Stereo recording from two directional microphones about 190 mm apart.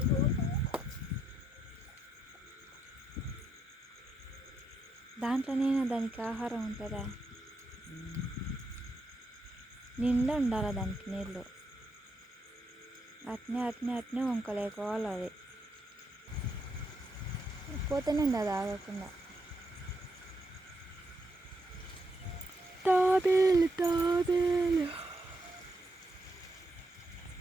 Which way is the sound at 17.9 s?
20° right (ahead or behind).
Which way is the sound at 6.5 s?
Centre (ahead or behind).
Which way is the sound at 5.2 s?
5° right (ahead or behind).